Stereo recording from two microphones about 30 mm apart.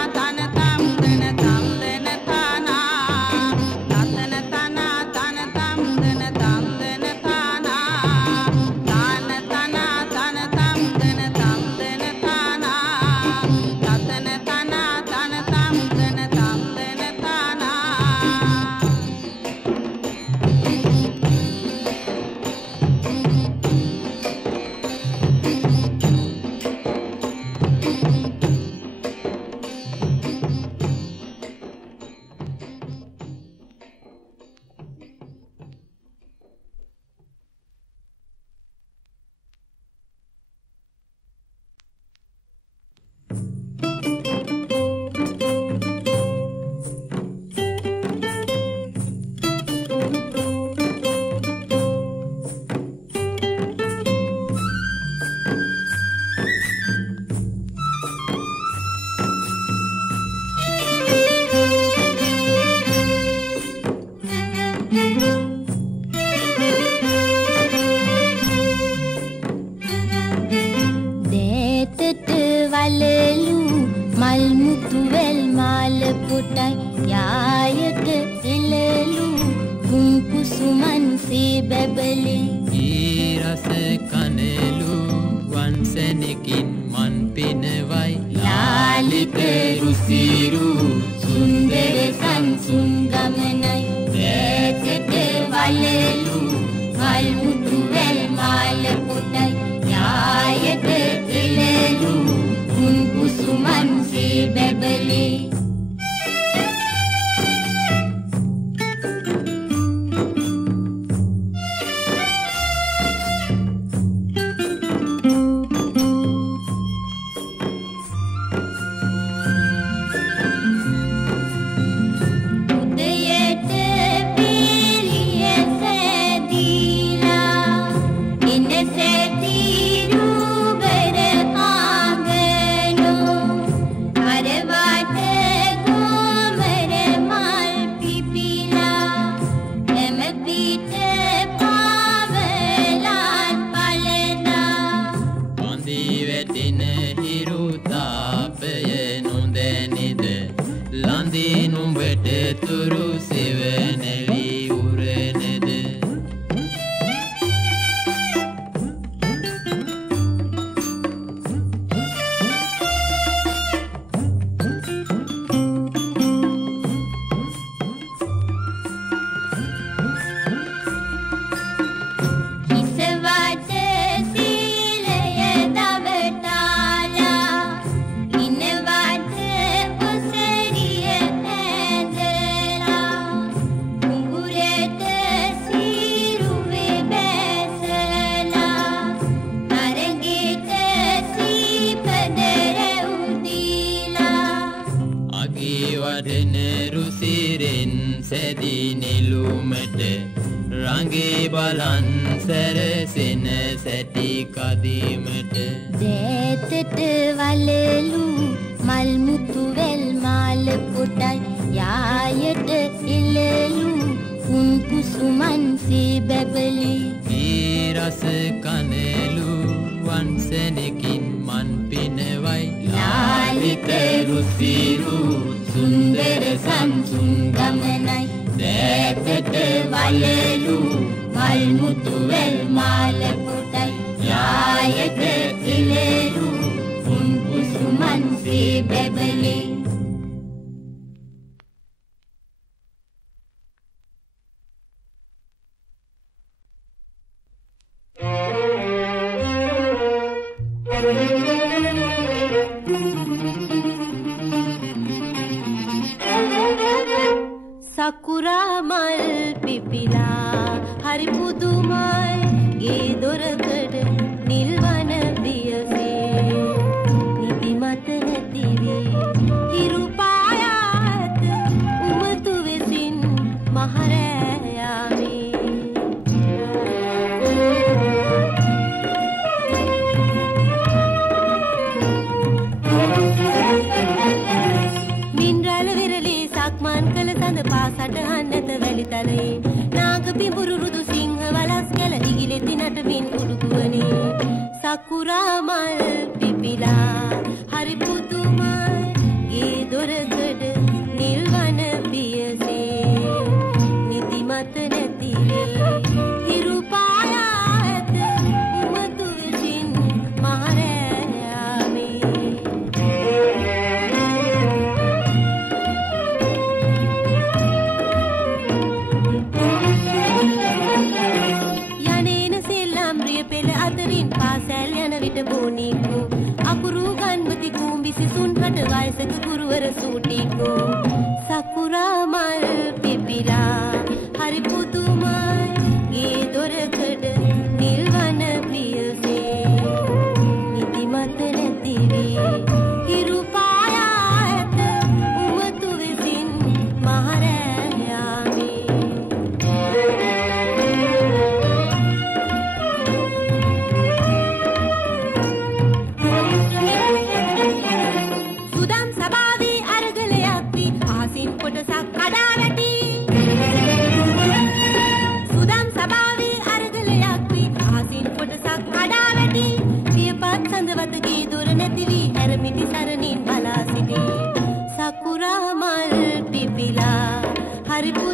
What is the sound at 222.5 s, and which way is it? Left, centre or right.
Music, left.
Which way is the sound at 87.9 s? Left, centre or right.
Left.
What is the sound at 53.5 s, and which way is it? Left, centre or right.
Music, left.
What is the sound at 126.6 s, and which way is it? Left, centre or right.
Music, left.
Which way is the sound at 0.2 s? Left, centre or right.
Left.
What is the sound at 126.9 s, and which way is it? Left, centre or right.
Music, left.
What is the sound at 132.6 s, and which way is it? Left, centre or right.
Music, left.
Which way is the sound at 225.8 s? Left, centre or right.
Left.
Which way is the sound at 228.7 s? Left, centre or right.
Left.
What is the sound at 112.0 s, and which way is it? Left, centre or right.
Music, left.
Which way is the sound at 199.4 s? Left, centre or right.
Left.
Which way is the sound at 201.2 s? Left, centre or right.
Left.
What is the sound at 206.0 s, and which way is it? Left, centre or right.
Music, left.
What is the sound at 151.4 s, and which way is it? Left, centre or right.
Music, left.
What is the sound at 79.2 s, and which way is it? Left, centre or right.
Music, left.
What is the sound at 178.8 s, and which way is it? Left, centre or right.
Music, left.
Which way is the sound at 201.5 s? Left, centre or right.
Left.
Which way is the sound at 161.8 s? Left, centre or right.
Left.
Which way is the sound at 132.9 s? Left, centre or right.
Left.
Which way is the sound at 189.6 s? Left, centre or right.
Left.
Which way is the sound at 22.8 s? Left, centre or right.
Left.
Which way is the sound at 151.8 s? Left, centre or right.
Left.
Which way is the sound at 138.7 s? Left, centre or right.
Left.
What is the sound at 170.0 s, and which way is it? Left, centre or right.
Music, left.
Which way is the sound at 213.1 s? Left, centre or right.
Left.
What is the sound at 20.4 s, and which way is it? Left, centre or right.
Music, left.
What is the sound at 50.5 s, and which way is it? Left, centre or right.
Music, centre.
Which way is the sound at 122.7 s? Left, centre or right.
Left.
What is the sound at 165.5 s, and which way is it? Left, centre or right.
Music, left.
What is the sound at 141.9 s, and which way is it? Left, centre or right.
Music, left.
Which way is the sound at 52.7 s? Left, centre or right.
Centre.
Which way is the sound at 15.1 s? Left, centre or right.
Left.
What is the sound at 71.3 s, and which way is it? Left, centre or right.
Music, left.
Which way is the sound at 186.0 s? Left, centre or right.
Left.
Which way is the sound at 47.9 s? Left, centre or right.
Left.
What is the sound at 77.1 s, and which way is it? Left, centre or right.
Music, left.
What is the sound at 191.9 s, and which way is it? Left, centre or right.
Music, left.